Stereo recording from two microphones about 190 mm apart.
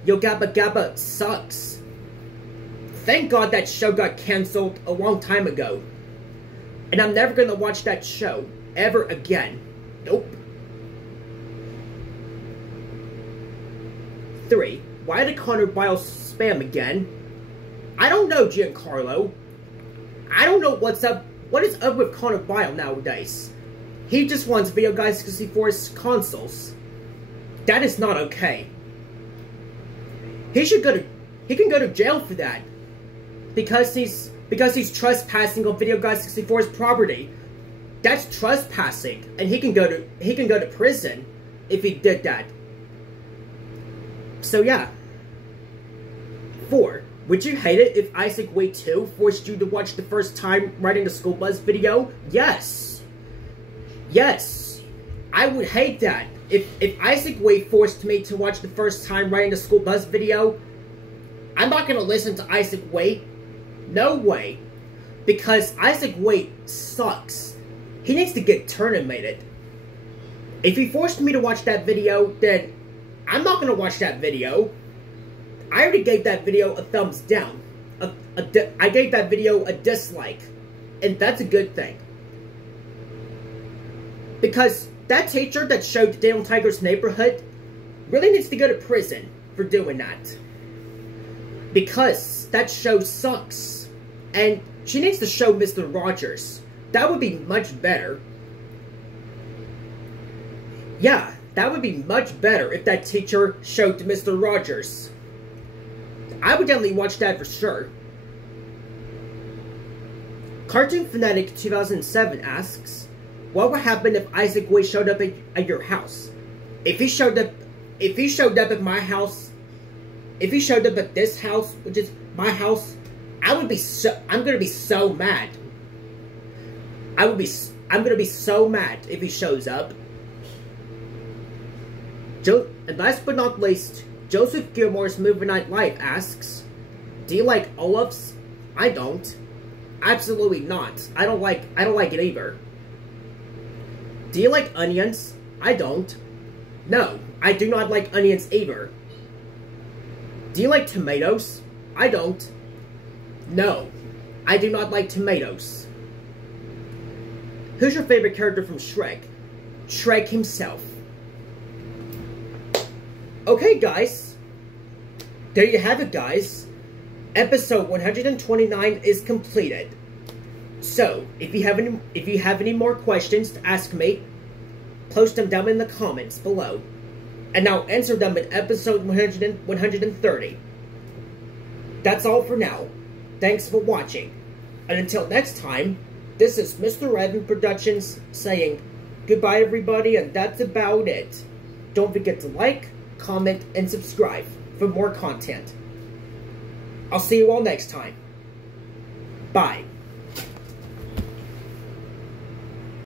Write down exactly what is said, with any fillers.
Yo Gabba Gabba sucks. Thank God that show got cancelled a long time ago. And I'm never gonna watch that show ever again. Nope. Three. Why did Connor Biles spam again? I don't know, Giancarlo. I don't know what's up. What is up with Connor Biles nowadays? He just wants video guys to see for his consoles. That is not okay. He should go to. He can go to jail for that. Because he's because he's trespassing on Video Guide sixty-four's property. That's trespassing, and he can go to he can go to prison if he did that. So yeah. Four. Would you hate it if Isaac Way two forced you to watch the first time riding a school bus video? Yes. Yes. I would hate that. If if Isaac Way forced me to watch the first time riding a school bus video, I'm not gonna listen to Isaac Way. No way. Because Isaac Way sucks. He needs to get terminated. If he forced me to watch that video, then I'm not gonna watch that video. I already gave that video a thumbs down. A, a di I gave that video a dislike. And that's a good thing. Because that teacher that showed Daniel Tiger's Neighborhood really needs to go to prison for doing that. Because that show sucks. And she needs to show Mister Rogers. That would be much better. Yeah, that would be much better if that teacher showed Mister Rogers. I would definitely watch that for sure. Cartoon Fanatic two thousand seven asks, what would happen if Isaac Way showed up at, at your house? If he showed up, if he showed up at my house, if he showed up at this house, which is my house, I would be so, I'm gonna be so mad. I would be, I'm gonna be so mad if he shows up. Jo and last but not least, Joseph Gilmore's Movie Night Live asks, do you like Olaf's? I don't. Absolutely not. I don't like, I don't like it either. Do you like onions? I don't. No, I do not like onions either. Do you like tomatoes? I don't. No, I do not like tomatoes. Who's your favorite character from Shrek? Shrek himself. Okay, guys. There you have it, guys. Episode one hundred twenty-nine is completed. So, if you have any, if you have any more questions to ask me, post them down in the comments below, and I'll answer them in episode one hundred, one hundred thirty. That's all for now. Thanks for watching, and until next time, this is Mister Evan Productions saying goodbye, everybody, and that's about it. Don't forget to like, comment, and subscribe for more content. I'll see you all next time. Bye.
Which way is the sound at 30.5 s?
15° left (ahead or behind).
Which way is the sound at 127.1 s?
15° left (ahead or behind).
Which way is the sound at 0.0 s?
15° left (ahead or behind).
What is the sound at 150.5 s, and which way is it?
Speech, 15° left (ahead or behind).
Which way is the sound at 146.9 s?
15° left (ahead or behind).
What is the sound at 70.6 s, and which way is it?
Speech, 15° left (ahead or behind).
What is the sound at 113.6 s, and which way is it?
Speech, 15° left (ahead or behind).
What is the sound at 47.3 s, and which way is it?
Speech, 15° left (ahead or behind).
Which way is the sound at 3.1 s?
15° left (ahead or behind).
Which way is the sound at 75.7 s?
15° left (ahead or behind).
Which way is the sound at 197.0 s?
15° left (ahead or behind).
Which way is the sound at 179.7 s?
50° right (ahead or behind).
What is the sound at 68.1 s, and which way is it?
Speech, 15° left (ahead or behind).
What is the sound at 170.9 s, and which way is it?
Speech, 15° left (ahead or behind).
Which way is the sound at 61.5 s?
15° left (ahead or behind).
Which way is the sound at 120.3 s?
15° left (ahead or behind).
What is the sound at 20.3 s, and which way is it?
Speech, 15° left (ahead or behind).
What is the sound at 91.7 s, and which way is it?
Speech, 15° left (ahead or behind).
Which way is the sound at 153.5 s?
15° left (ahead or behind).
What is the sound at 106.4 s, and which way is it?
Speech, 15° left (ahead or behind).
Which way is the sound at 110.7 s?
15° left (ahead or behind).